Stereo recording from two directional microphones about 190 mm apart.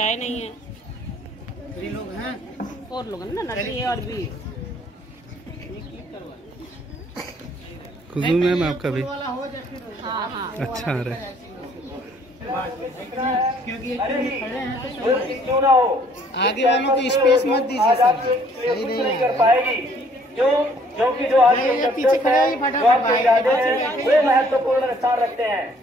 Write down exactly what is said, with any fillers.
आए नहीं है, लोग हैं और लोग ना नटरी और भी खुशबू मैम आपका भी हाँ हाँ अच्छा आ रहा है क्योंकि आगे वालों को स्पेस मत दीजिए सर, सही नहीं कर पाएगी जो जो कि जो आगे पीछे खड़े हैं महत्वपूर्ण स्थान रखते हैं।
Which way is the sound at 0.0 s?
40° left (ahead or behind).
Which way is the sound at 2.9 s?
20° left (ahead or behind).